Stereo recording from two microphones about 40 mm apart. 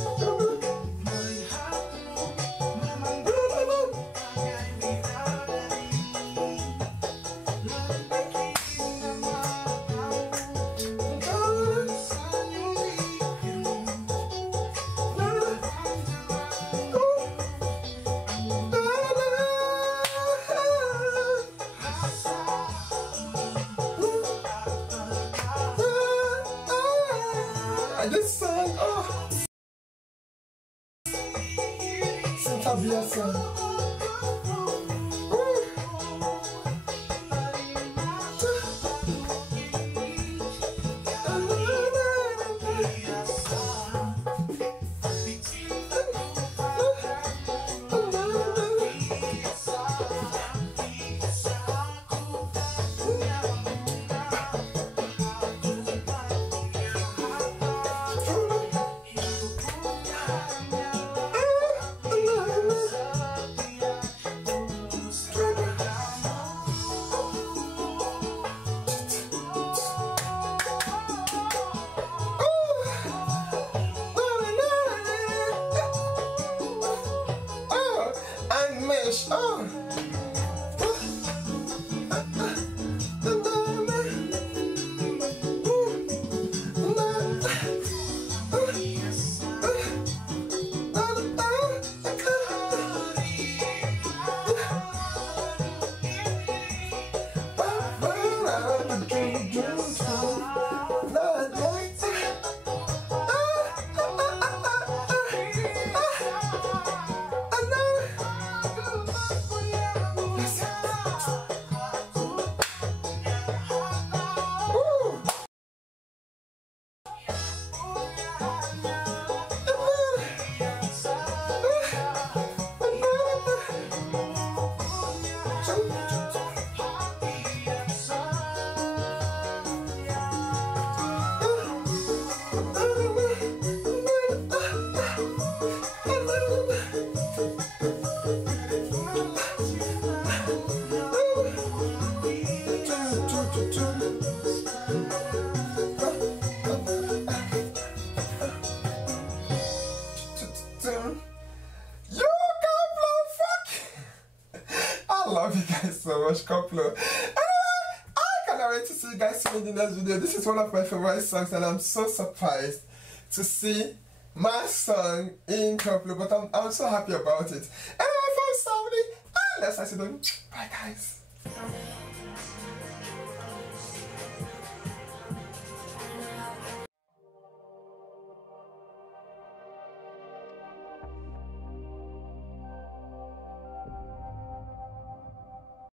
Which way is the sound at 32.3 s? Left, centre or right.
Centre.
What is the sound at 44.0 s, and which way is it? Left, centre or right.
Music, centre.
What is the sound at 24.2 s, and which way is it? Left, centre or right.
Music, left.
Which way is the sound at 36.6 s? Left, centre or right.
Centre.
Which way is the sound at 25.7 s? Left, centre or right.
Centre.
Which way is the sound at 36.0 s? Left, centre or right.
Left.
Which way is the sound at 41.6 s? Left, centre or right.
Centre.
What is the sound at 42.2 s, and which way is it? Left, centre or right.
Music, centre.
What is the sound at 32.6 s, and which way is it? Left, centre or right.
Music, centre.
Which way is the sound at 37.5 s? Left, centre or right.
Left.